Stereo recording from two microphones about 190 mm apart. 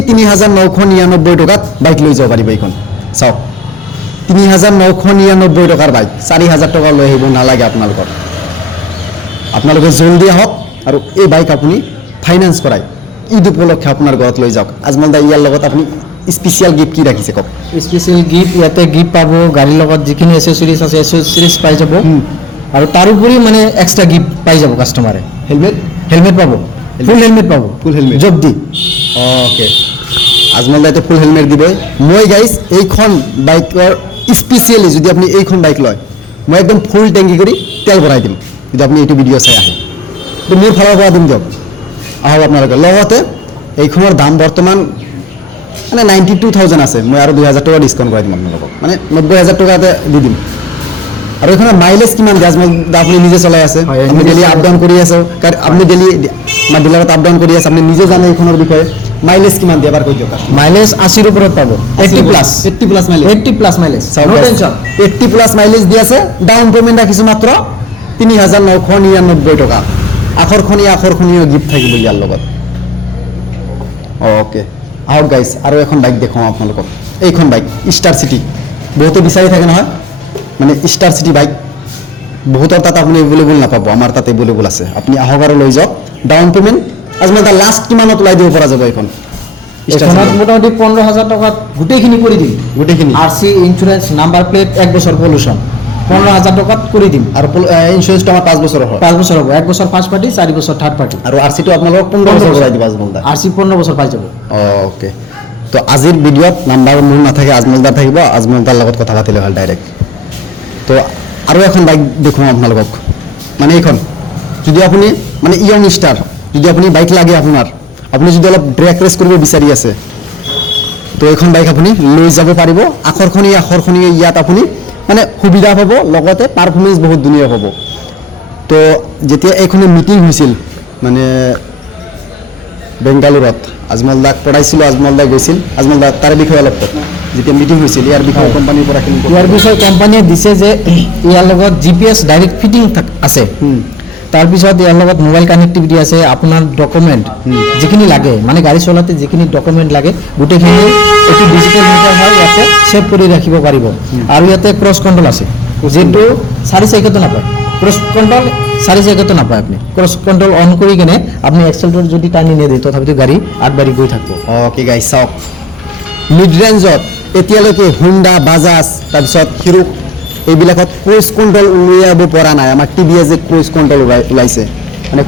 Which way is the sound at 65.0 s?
60° left (ahead or behind).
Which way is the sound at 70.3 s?
55° left (ahead or behind).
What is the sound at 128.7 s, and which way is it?
A man's voice, 55° left (ahead or behind).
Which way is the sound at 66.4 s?
60° left (ahead or behind).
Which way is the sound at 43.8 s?
60° left (ahead or behind).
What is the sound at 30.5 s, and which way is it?
A man's voice, 60° left (ahead or behind).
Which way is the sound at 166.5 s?
55° left (ahead or behind).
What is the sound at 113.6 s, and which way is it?
A man's voice, 60° left (ahead or behind).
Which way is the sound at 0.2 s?
65° left (ahead or behind).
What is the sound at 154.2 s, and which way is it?
Speech, 45° left (ahead or behind).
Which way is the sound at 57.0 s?
60° left (ahead or behind).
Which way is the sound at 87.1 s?
60° left (ahead or behind).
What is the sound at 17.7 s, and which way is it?
Speech, 15° left (ahead or behind).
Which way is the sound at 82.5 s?
60° left (ahead or behind).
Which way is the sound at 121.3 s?
65° left (ahead or behind).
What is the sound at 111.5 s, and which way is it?
A man's voice, 60° left (ahead or behind).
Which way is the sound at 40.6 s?
55° left (ahead or behind).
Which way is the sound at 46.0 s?
55° left (ahead or behind).